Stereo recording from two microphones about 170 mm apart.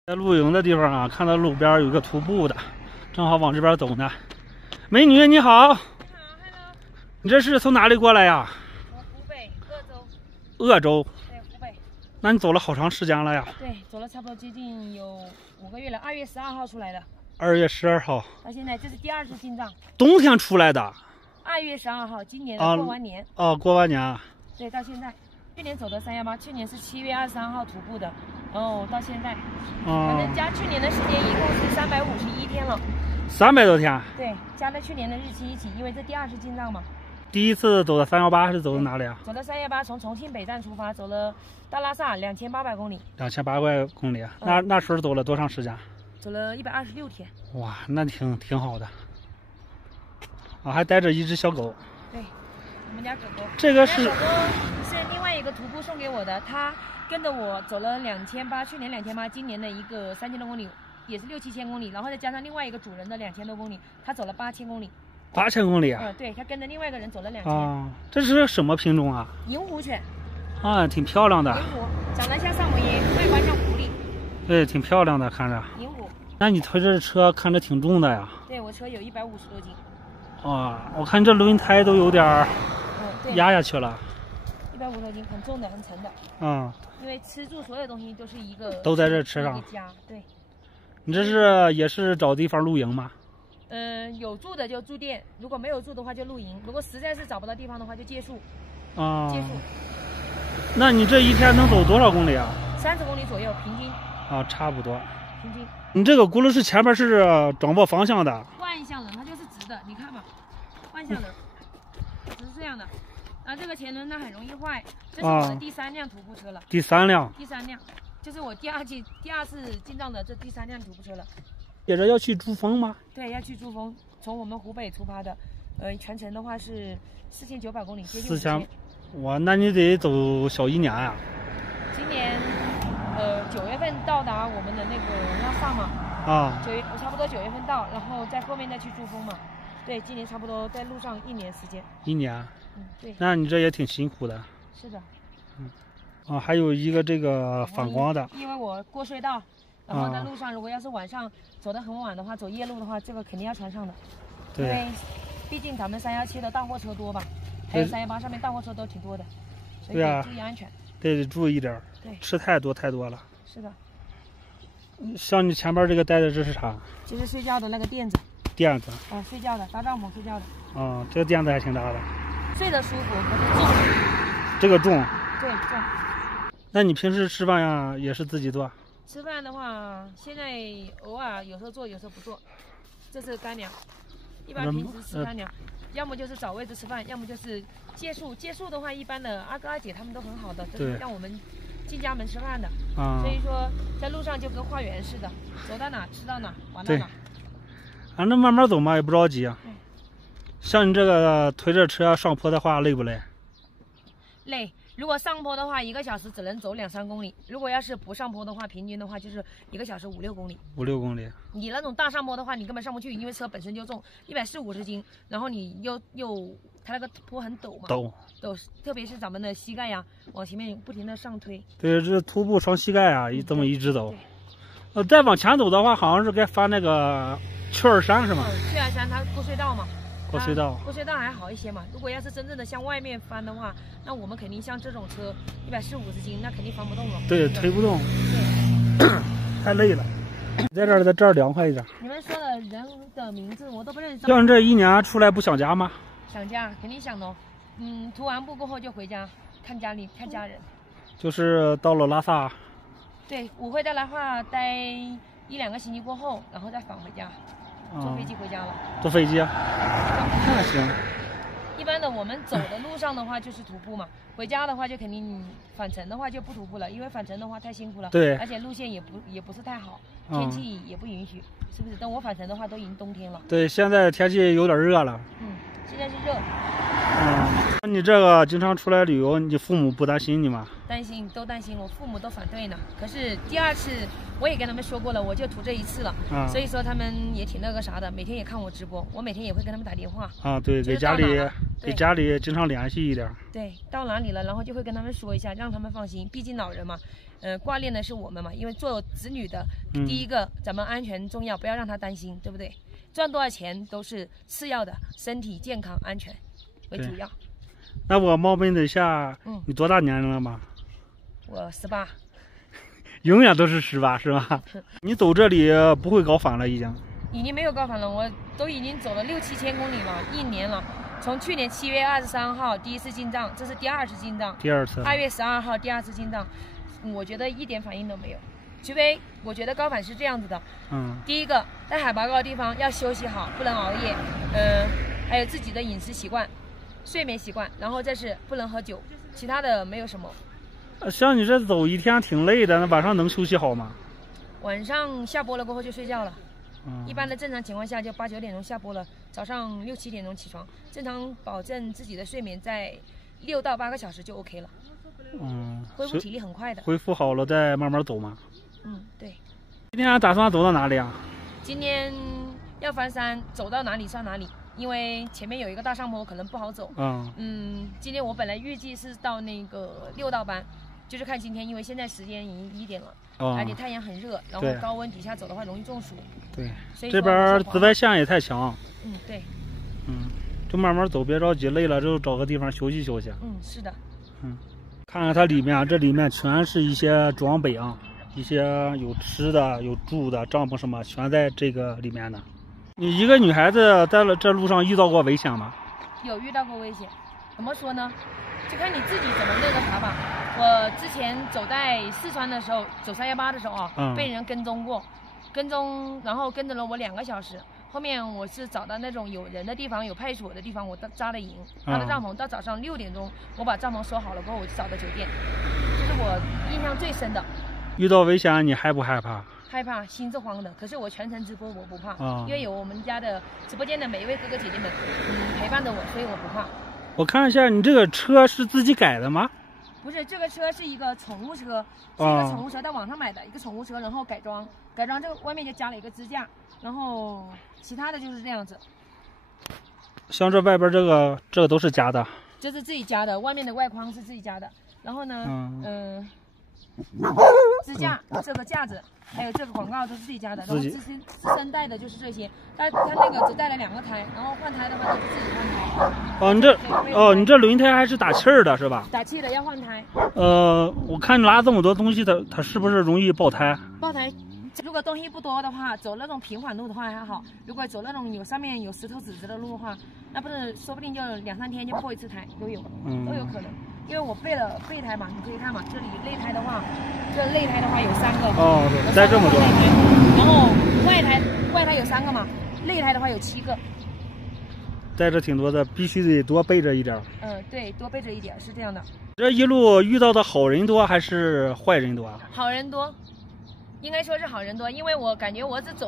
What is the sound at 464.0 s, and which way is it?
A woman's voice, 25° left (ahead or behind).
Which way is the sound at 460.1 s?
5° left (ahead or behind).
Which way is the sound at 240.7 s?
20° right (ahead or behind).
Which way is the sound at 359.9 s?
Centre (ahead or behind).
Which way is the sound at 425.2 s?
90° right.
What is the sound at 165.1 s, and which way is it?
Speech, 10° left (ahead or behind).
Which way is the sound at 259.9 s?
15° left (ahead or behind).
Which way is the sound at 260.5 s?
90° right.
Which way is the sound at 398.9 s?
65° right (ahead or behind).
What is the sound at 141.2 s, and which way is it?
Speech, 55° left (ahead or behind).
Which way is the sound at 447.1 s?
20° right (ahead or behind).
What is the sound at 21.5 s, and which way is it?
A woman's voice, 10° right (ahead or behind).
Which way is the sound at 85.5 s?
25° left (ahead or behind).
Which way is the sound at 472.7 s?
10° left (ahead or behind).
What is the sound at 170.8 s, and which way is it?
Speech, 10° left (ahead or behind).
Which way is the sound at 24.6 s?
10° right (ahead or behind).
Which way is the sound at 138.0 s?
45° left (ahead or behind).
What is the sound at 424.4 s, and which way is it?
Speech, 55° right (ahead or behind).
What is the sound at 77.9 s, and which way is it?
Speech, 10° right (ahead or behind).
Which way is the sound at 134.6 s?
75° right (ahead or behind).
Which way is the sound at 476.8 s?
45° left (ahead or behind).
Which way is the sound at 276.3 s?
40° left (ahead or behind).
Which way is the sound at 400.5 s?
10° left (ahead or behind).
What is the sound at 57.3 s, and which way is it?
Speech, 35° left (ahead or behind).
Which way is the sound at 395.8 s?
45° left (ahead or behind).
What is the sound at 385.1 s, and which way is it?
Speech, 5° left (ahead or behind).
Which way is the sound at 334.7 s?
75° right (ahead or behind).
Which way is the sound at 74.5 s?
Centre (ahead or behind).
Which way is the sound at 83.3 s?
Centre (ahead or behind).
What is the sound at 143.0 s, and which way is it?
Speech, centre (ahead or behind).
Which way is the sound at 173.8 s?
65° left (ahead or behind).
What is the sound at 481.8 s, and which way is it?
Speech, 20° left (ahead or behind).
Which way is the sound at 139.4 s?
50° left (ahead or behind).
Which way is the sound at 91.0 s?
5° left (ahead or behind).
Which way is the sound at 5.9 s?
5° right (ahead or behind).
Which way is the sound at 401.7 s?
10° left (ahead or behind).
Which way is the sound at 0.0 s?
Centre (ahead or behind).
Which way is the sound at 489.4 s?
Centre (ahead or behind).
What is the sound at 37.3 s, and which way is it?
Speech, 10° left (ahead or behind).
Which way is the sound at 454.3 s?
85° right.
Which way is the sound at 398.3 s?
50° right (ahead or behind).